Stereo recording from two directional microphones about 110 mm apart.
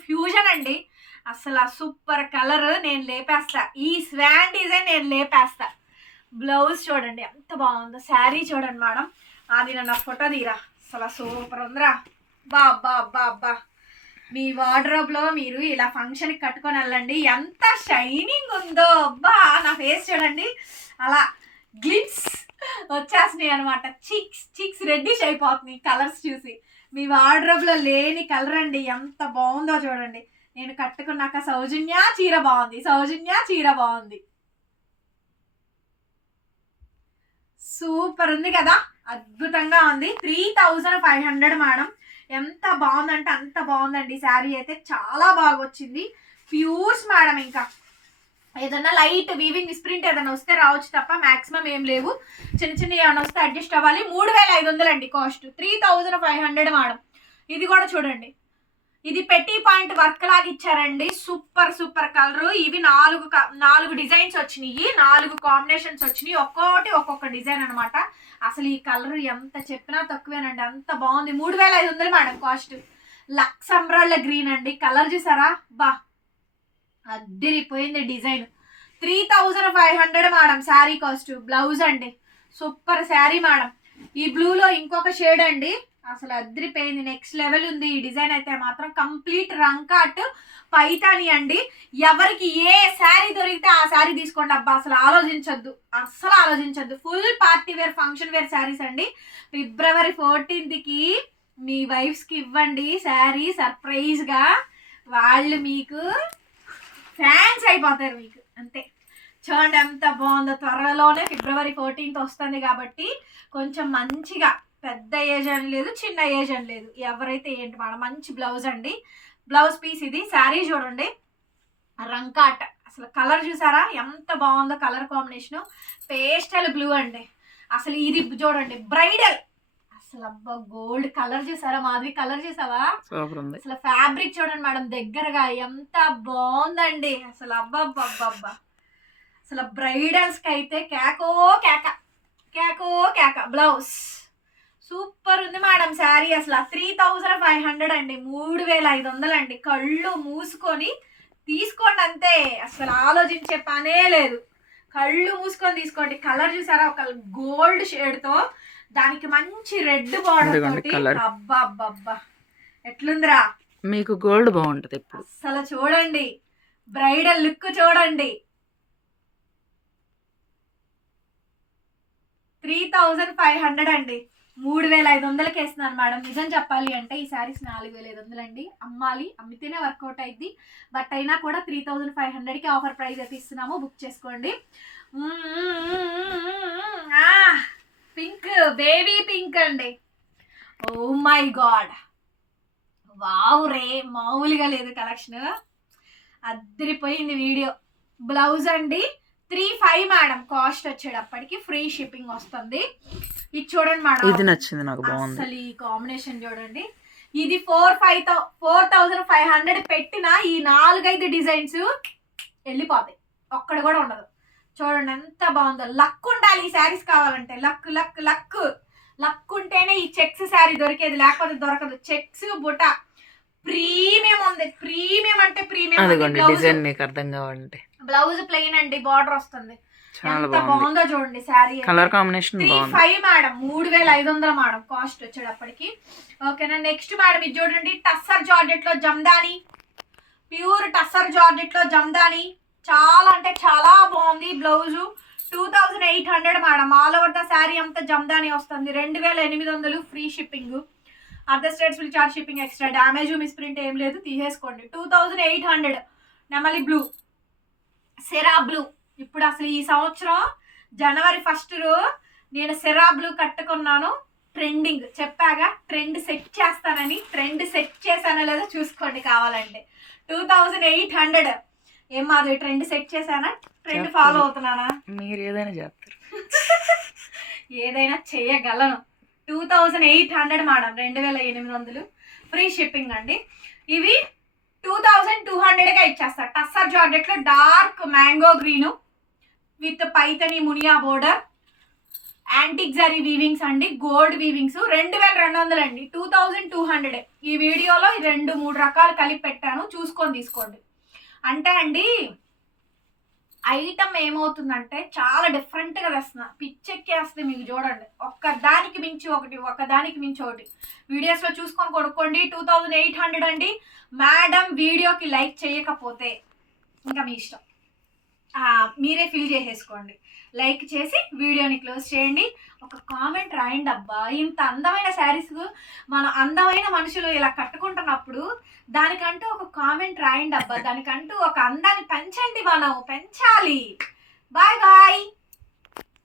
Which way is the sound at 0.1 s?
10° right (ahead or behind).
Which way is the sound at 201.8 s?
10° right (ahead or behind).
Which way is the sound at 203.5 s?
25° right (ahead or behind).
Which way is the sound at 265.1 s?
15° right (ahead or behind).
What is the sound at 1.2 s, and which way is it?
Speech, 5° right (ahead or behind).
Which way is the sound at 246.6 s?
20° right (ahead or behind).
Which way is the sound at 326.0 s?
25° right (ahead or behind).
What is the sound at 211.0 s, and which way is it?
A woman's voice, 25° right (ahead or behind).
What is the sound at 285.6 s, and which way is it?
A woman's voice, 35° right (ahead or behind).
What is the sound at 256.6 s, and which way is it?
A woman's voice, 20° right (ahead or behind).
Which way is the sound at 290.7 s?
90° right.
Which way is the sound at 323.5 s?
20° right (ahead or behind).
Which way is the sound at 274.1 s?
15° right (ahead or behind).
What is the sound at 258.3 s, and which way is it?
A woman's voice, 20° right (ahead or behind).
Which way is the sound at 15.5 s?
50° right (ahead or behind).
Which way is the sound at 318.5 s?
30° right (ahead or behind).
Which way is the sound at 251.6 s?
20° right (ahead or behind).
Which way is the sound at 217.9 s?
25° right (ahead or behind).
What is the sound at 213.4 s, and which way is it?
A woman's voice, 25° right (ahead or behind).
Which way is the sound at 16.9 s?
10° right (ahead or behind).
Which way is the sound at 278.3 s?
35° right (ahead or behind).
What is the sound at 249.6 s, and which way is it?
A woman's voice, 15° right (ahead or behind).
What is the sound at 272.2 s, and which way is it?
A woman's voice, 25° right (ahead or behind).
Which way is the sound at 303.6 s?
20° right (ahead or behind).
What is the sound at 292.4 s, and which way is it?
A woman's voice, 20° right (ahead or behind).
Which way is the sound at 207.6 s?
45° right (ahead or behind).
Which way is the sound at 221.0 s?
40° right (ahead or behind).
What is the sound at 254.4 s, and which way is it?
A woman's voice, 25° right (ahead or behind).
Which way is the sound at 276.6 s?
15° right (ahead or behind).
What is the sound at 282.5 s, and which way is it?
A woman's voice, 35° right (ahead or behind).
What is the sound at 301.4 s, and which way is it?
A woman's voice, 15° right (ahead or behind).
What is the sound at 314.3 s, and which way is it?
A woman's voice, 20° right (ahead or behind).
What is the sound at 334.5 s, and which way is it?
A woman's voice, 25° right (ahead or behind).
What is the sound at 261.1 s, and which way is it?
A woman's voice, 20° right (ahead or behind).